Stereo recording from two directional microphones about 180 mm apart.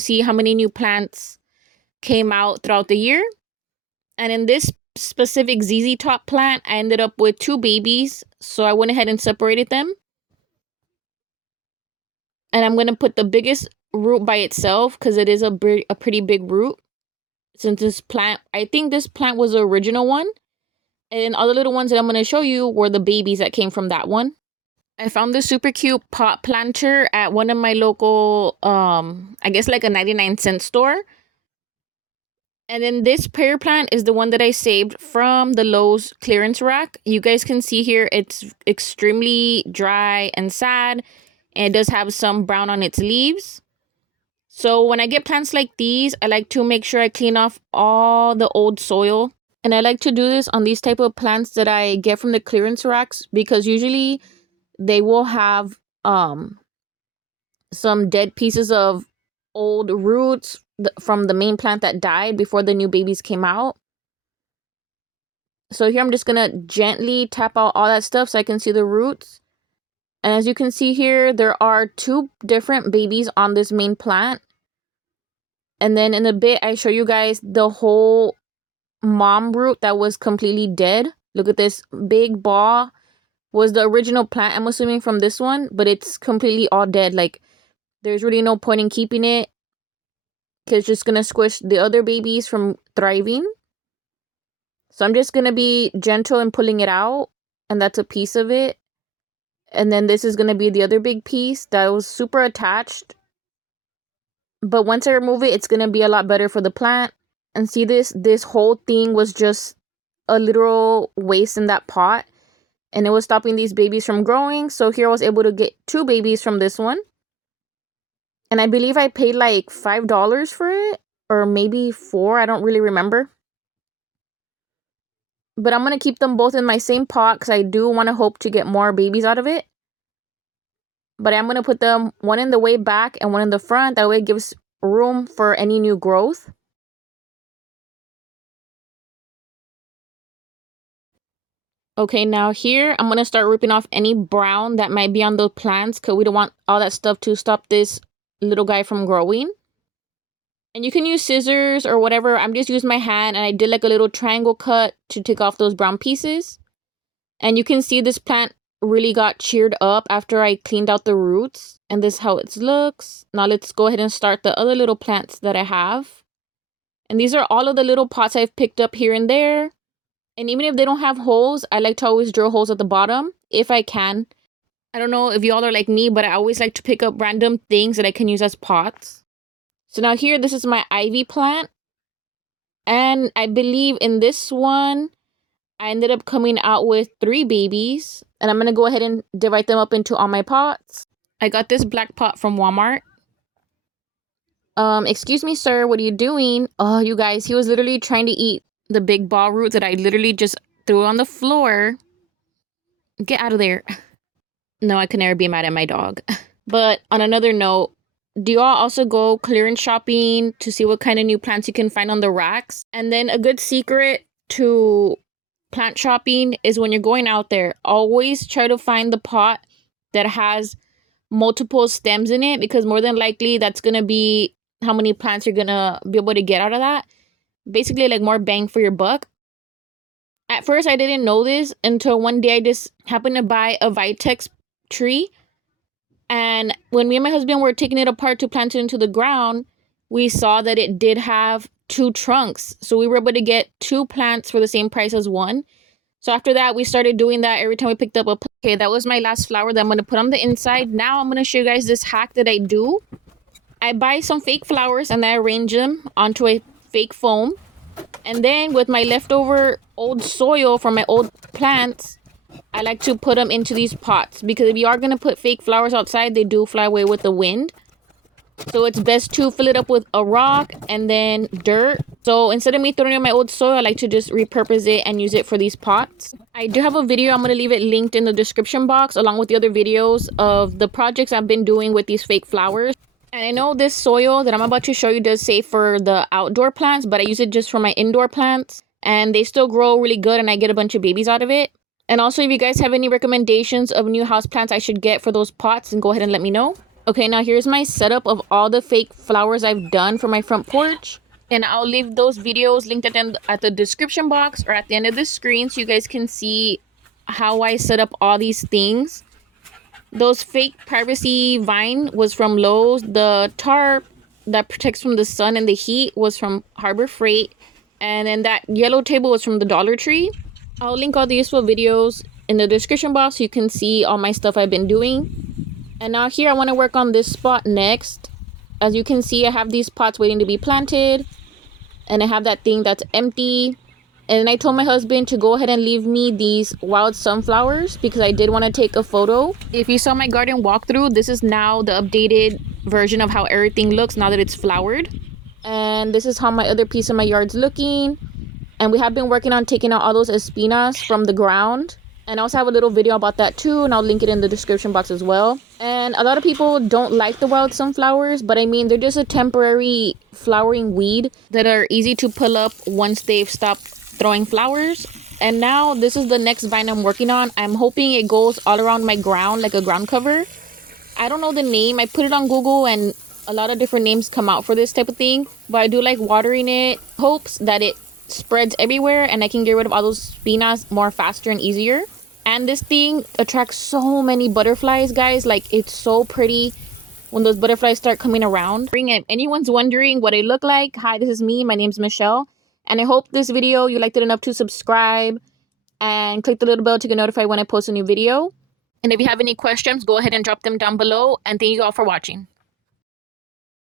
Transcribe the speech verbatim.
see how many new plants came out throughout the year. And in this specific Z Z Top plant, I ended up with two babies. So I went ahead and separated them. And I'm going to put the biggest root by itself because it is a, a pretty big root. Since this plant, I think this plant was the original one. And all the little ones that I'm going to show you were the babies that came from that one. I found this super cute pot planter at one of my local, um, I guess like a ninety-nine cent store. And then this prayer plant is the one that I saved from the Lowe's clearance rack. You guys can see here it's extremely dry and sad. And it does have some brown on its leaves. So when I get plants like these, I like to make sure I clean off all the old soil. And I like to do this on these type of plants that I get from the clearance racks. Because usually they will have um, some dead pieces of old roots from the main plant that died before the new babies came out. So here I'm just going to gently tap out all that stuff so I can see the roots. And as you can see here, there are two different babies on this main plant. And then in a bit, I show you guys the whole mom root that was completely dead. Look at this big ball. Was the original plant, I'm assuming, from this one. But it's completely all dead. Like, there's really no point in keeping it. Because it's just going to squish the other babies from thriving. So I'm just going to be gentle in pulling it out. And that's a piece of it. And then this is going to be the other big piece that was super attached. But once I remove it, it's going to be a lot better for the plant. And see this? This whole thing was just a literal waste in that pot. And it was stopping these babies from growing. So here I was able to get two babies from this one. And I believe I paid like five dollars for it. Or maybe four. I don't really remember. But I'm going to keep them both in my same pot. Because I do want to hope to get more babies out of it. But I'm going to put them one in the way back and one in the front. That way it gives room for any new growth. Okay, now here I'm going to start ripping off any brown that might be on the plants. Because we don't want all that stuff to stop this little guy from growing. And you can use scissors or whatever. I'm just using my hand and I did like a little triangle cut to take off those brown pieces. And you can see this plant really got cheered up after I cleaned out the roots. And this is how it looks. Now let's go ahead and start the other little plants that I have. And these are all of the little pots I've picked up here and there. And even if they don't have holes, I like to always drill holes at the bottom if I can. I don't know if y'all are like me, but I always like to pick up random things that I can use as pots. So now here, this is my ivy plant. And I believe in this one, I ended up coming out with three babies. And I'm going to go ahead and divide them up into all my pots. I got this black pot from Walmart. Um, excuse me, sir, what are you doing? Oh, you guys, he was literally trying to eat the big ball root that I literally just threw on the floor. Get out of there. No, I can never be mad at my dog. But on another note, do you all also go clearance shopping to see what kind of new plants you can find on the racks? And then a good secret to plant shopping is when you're going out there, always try to find the pot that has multiple stems in it, because more than likely that's going to be how many plants you're going to be able to get out of that. Basically, like more bang for your buck. At first, I didn't know this until one day I just happened to buy a Vitex tree. And when me and my husband were taking it apart to plant it into the ground, we saw that it did have two trunks. So we were able to get two plants for the same price as one. So after that, we started doing that every time we picked up a plant. Okay, that was my last flower that I'm going to put on the inside. Now I'm going to show you guys this hack that I do. I buy some fake flowers and I arrange them onto a fake foam. And then with my leftover old soil from my old plants, I like to put them into these pots, because if you are going to put fake flowers outside, they do fly away with the wind. So it's best to fill it up with a rock and then dirt. So instead of me throwing in my old soil, I like to just repurpose it and use it for these pots. I do have a video. I'm going to leave it linked in the description box along with the other videos of the projects I've been doing with these fake flowers. And I know this soil that I'm about to show you does say for the outdoor plants, but I use it just for my indoor plants. And they still grow really good and I get a bunch of babies out of it. And also, if you guys have any recommendations of new houseplants I should get for those pots, then go ahead and let me know. Okay, now here's my setup of all the fake flowers I've done for my front porch. And I'll leave those videos linked at the, at the description box or at the end of the screen so you guys can see how I set up all these things. Those fake privacy vine was from Lowe's. The tarp that protects from the sun and the heat was from Harbor Freight. And then that yellow table was from the Dollar Tree. I'll link all the useful videos in the description box so you can see all my stuff I've been doing. And now here I want to work on this spot next. As you can see, I have these pots waiting to be planted. And I have that thing that's empty. And I told my husband to go ahead and leave me these wild sunflowers because I did want to take a photo. If you saw my garden walkthrough, this is now the updated version of how everything looks now that it's flowered. And this is how my other piece of my yard's looking. And we have been working on taking out all those espinas from the ground. And I also have a little video about that too, and I'll link it in the description box as well. And a lot of people don't like the wild sunflowers, but I mean, they're just a temporary flowering weed that are easy to pull up once they've stopped throwing flowers. And now this is the next vine I'm working on. I'm hoping it goes all around my ground like a ground cover. I don't know the name. I put it on Google and a lot of different names come out for this type of thing, but I do like watering it. Hopes that it spreads everywhere and I can get rid of all those espinas more faster and easier. And this thing attracts so many butterflies, guys. Like, it's so pretty when those butterflies start coming around. If anyone's wondering what I look like, hi, this is me. My name's Michelle. And I hope this video, you liked it enough to subscribe and click the little bell to get notified when I post a new video. And if you have any questions, go ahead and drop them down below. And thank you all for watching.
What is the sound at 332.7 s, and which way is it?
A woman's voice, 25° right (ahead or behind).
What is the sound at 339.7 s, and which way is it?
Speech, 60° right (ahead or behind).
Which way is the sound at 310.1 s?
35° right (ahead or behind).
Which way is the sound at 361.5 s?
50° right (ahead or behind).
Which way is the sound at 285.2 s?
35° right (ahead or behind).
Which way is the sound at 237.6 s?
35° right (ahead or behind).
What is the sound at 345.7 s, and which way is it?
A woman's voice, 25° right (ahead or behind).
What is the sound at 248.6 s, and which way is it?
A woman's voice, 55° right (ahead or behind).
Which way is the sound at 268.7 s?
30° right (ahead or behind).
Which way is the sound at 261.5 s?
30° right (ahead or behind).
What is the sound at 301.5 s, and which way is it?
A woman's voice, 55° right (ahead or behind).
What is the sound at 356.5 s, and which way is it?
Speech, 20° right (ahead or behind).